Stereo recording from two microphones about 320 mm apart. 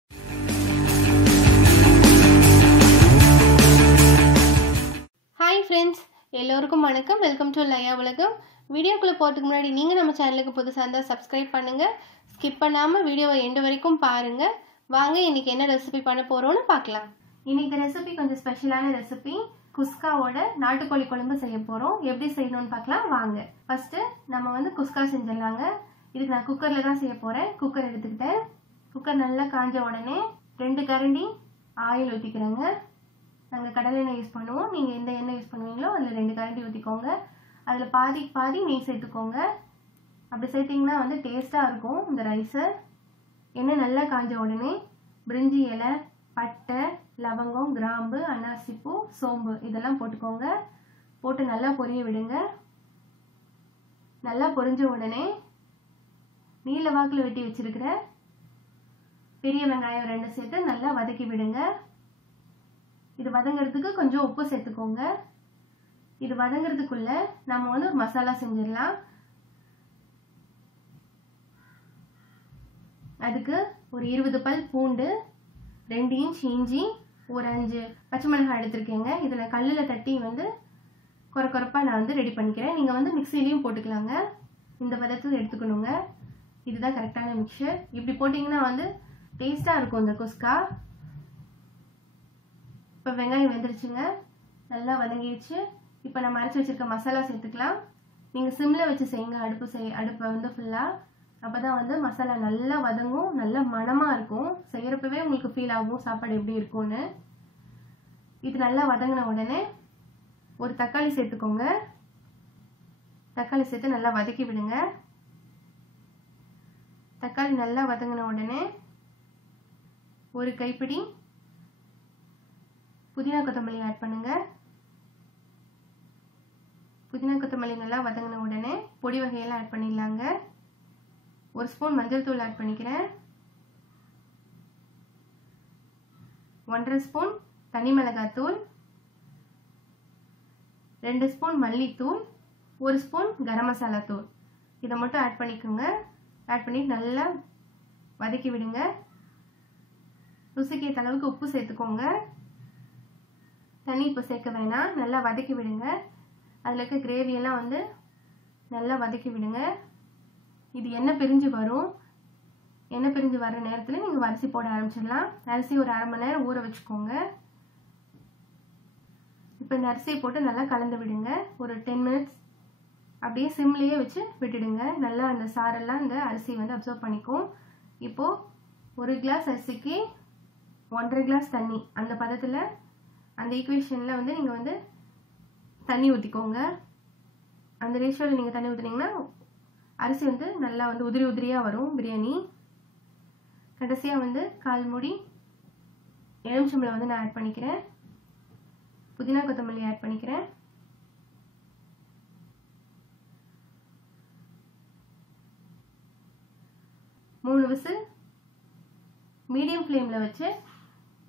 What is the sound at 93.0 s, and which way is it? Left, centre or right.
A woman's voice, centre.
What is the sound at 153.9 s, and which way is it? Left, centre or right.
A woman's voice, centre.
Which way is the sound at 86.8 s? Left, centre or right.
Centre.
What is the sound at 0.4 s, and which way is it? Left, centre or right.
Music, left.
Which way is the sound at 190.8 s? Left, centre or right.
Centre.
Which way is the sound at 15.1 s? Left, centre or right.
Left.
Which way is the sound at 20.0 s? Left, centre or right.
Centre.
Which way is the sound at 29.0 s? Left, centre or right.
Centre.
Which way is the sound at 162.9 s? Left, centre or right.
Centre.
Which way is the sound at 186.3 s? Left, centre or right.
Centre.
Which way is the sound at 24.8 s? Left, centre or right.
Centre.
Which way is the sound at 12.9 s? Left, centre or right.
Left.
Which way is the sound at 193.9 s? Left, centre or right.
Centre.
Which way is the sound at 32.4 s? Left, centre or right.
Centre.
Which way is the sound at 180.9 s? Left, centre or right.
Centre.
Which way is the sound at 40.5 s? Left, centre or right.
Centre.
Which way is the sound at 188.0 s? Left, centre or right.
Centre.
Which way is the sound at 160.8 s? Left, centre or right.
Centre.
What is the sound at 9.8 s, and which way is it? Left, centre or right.
Speech, left.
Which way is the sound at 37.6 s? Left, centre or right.
Centre.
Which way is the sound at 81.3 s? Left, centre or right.
Centre.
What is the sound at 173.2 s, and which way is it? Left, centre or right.
A woman's voice, centre.